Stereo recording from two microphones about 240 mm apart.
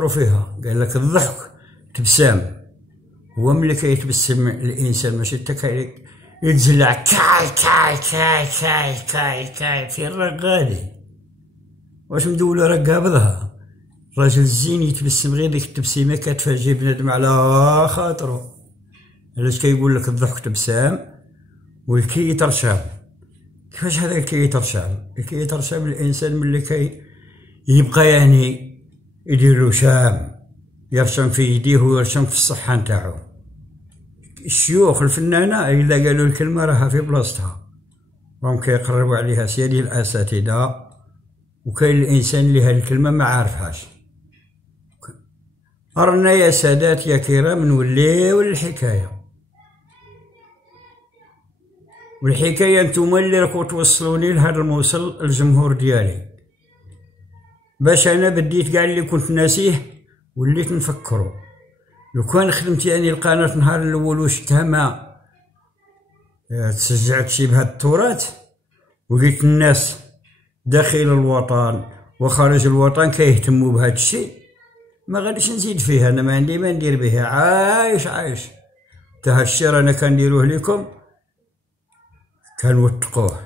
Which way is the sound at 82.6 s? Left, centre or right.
Centre.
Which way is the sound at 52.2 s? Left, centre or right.
Centre.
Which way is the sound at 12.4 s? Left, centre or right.
Centre.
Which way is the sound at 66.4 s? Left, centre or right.
Centre.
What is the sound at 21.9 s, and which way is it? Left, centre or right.
Speech, centre.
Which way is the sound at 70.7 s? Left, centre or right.
Centre.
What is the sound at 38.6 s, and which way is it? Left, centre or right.
Speech, centre.